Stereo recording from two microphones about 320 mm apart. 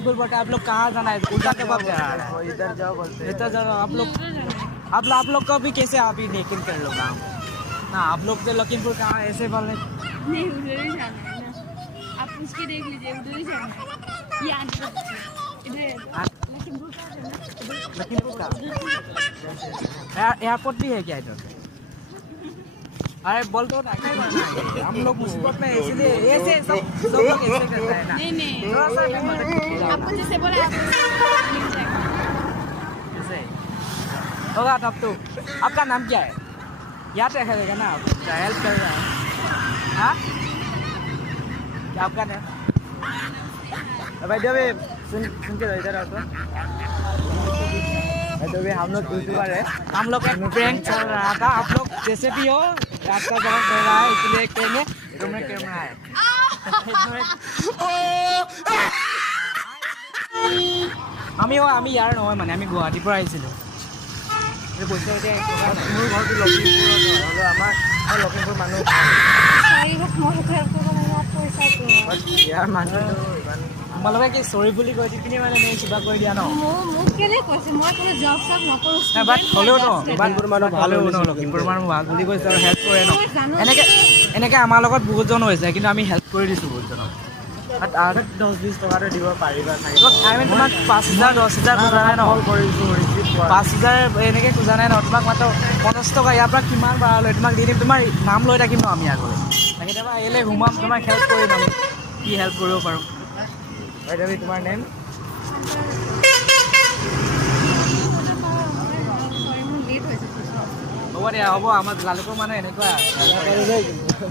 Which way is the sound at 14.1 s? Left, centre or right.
Centre.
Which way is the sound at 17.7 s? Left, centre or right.
Centre.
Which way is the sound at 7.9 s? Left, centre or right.
Centre.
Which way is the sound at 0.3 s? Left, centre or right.
Centre.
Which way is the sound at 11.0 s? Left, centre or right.
Centre.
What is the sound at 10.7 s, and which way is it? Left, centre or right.
Speech, right.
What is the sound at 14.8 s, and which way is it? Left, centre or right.
Children playing, centre.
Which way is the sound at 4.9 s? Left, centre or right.
Centre.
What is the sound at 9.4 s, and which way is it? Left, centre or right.
Speech, centre.